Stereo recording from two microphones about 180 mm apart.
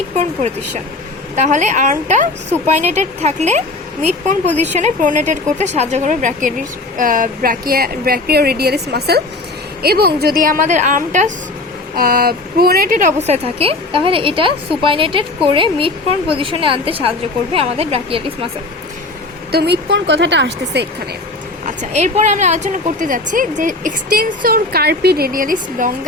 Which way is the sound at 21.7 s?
40° right (ahead or behind).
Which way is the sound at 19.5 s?
65° right (ahead or behind).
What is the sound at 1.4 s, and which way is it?
A woman's voice, 40° right (ahead or behind).